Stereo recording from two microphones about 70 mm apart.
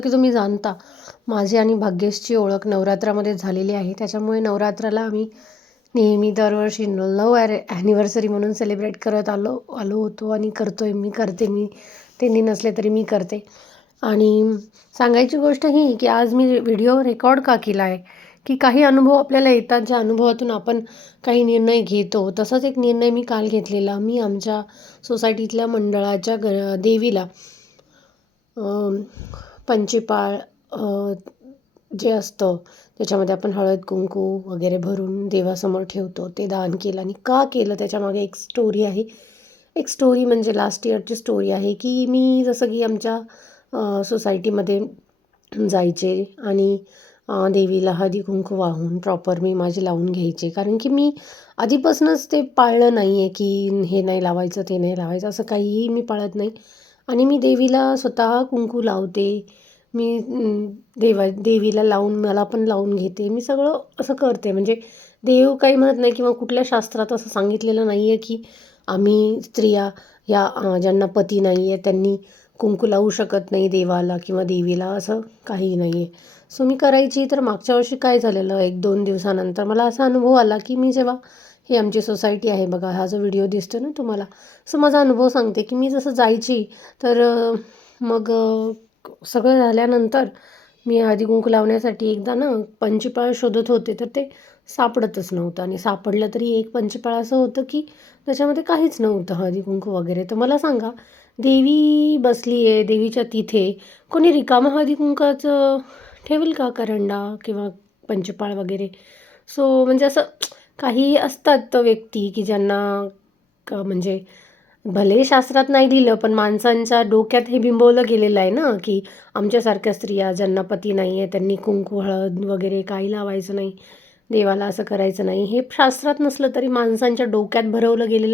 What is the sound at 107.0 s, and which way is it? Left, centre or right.
A woman's voice, left.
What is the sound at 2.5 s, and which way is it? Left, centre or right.
A woman's voice, centre.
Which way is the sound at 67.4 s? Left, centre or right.
Left.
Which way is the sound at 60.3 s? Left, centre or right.
Centre.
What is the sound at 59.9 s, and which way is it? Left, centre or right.
Speech, left.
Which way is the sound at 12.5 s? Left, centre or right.
Centre.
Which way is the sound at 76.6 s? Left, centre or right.
Left.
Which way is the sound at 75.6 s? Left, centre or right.
Left.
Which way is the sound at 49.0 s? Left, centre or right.
Left.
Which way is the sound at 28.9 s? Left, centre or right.
Left.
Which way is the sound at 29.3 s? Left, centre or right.
Left.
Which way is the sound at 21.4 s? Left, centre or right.
Left.